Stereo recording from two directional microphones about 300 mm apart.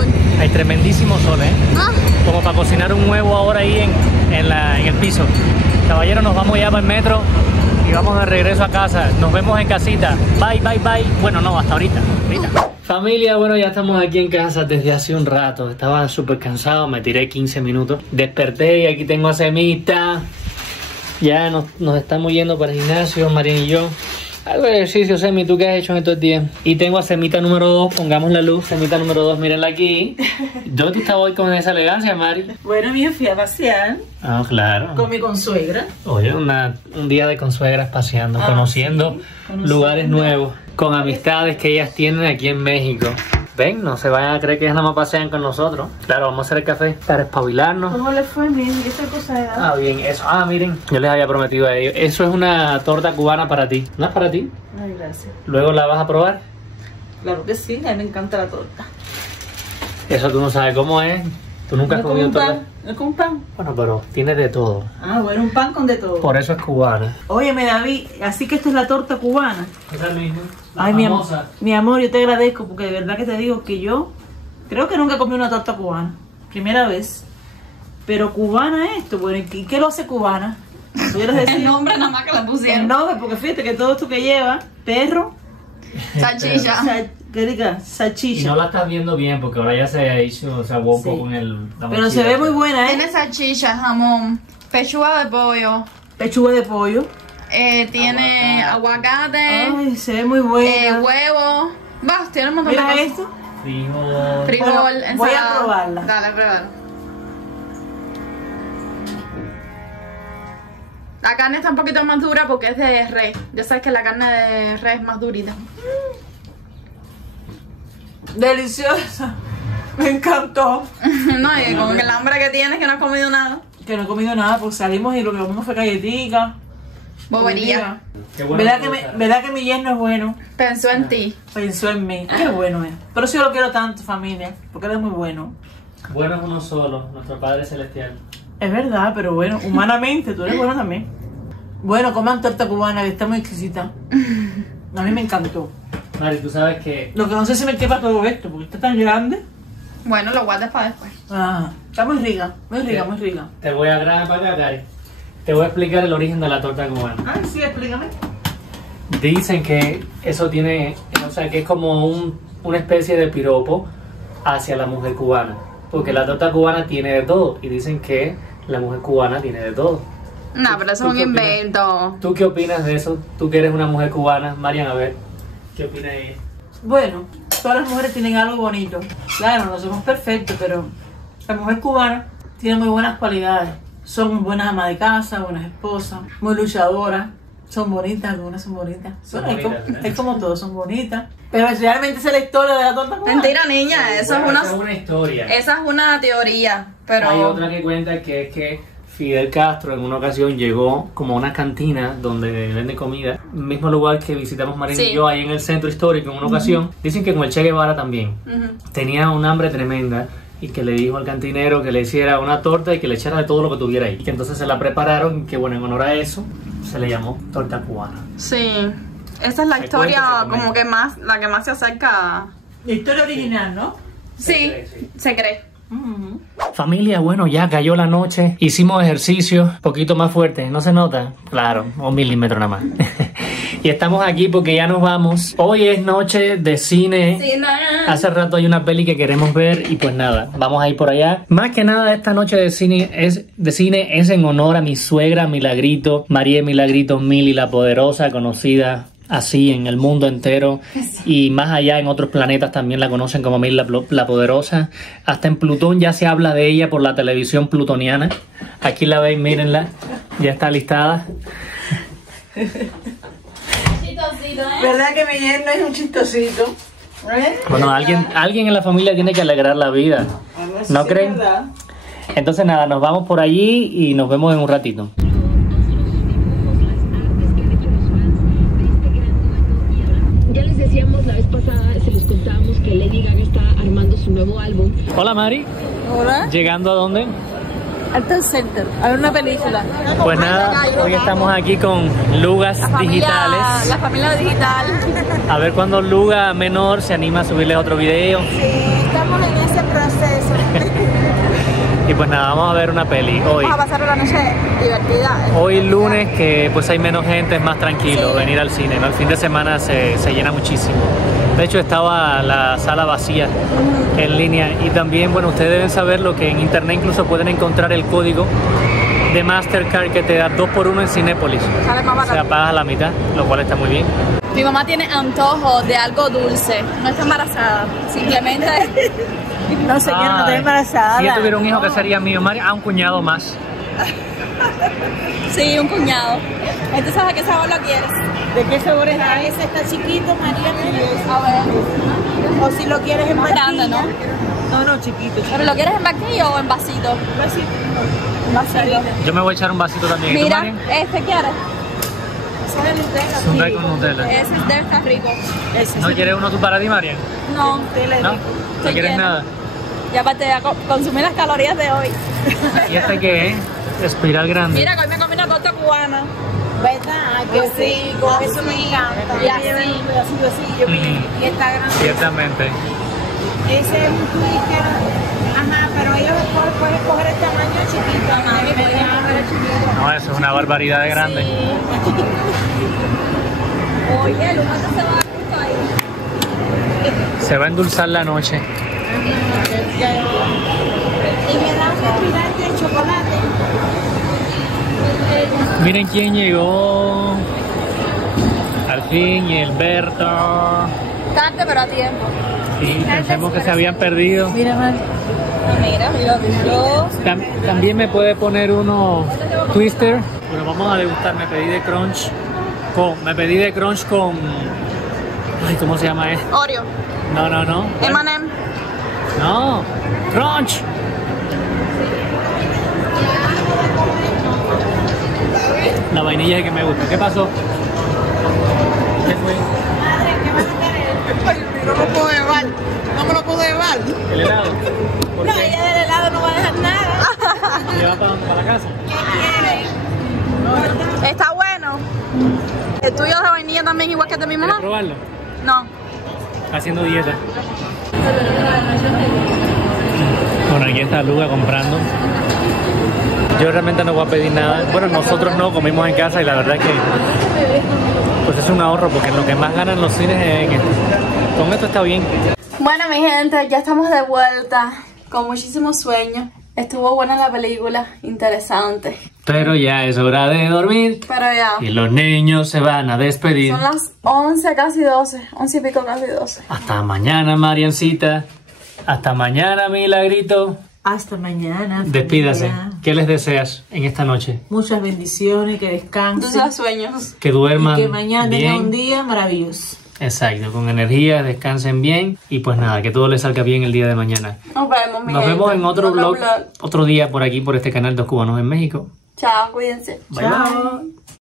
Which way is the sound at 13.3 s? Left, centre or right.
Centre.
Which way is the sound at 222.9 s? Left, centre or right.
Centre.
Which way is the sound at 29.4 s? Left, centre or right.
Centre.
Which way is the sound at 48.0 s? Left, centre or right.
Centre.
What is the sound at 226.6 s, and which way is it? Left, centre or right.
Speech, centre.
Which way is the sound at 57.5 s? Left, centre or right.
Centre.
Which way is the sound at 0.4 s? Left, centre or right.
Centre.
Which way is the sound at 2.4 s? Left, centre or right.
Centre.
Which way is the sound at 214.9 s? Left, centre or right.
Centre.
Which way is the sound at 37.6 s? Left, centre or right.
Centre.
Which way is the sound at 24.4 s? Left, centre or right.
Centre.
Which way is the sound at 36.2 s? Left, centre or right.
Centre.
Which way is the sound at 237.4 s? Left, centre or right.
Centre.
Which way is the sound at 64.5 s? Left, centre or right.
Centre.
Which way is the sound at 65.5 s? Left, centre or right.
Centre.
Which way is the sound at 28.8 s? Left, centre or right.
Centre.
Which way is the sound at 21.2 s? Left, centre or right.
Centre.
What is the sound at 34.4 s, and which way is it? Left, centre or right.
Speech, centre.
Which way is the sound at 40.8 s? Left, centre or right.
Centre.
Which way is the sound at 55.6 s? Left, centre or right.
Centre.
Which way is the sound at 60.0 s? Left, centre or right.
Centre.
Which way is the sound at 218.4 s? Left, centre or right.
Centre.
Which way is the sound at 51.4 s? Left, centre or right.
Centre.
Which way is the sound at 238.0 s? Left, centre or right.
Centre.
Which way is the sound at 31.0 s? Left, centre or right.
Centre.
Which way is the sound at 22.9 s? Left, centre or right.
Centre.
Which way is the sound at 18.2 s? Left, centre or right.
Centre.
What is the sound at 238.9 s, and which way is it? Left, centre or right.
Speech, centre.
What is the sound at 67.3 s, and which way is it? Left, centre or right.
Speech, centre.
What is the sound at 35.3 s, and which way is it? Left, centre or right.
Speech, centre.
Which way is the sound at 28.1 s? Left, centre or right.
Centre.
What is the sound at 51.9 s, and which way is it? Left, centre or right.
Speech, centre.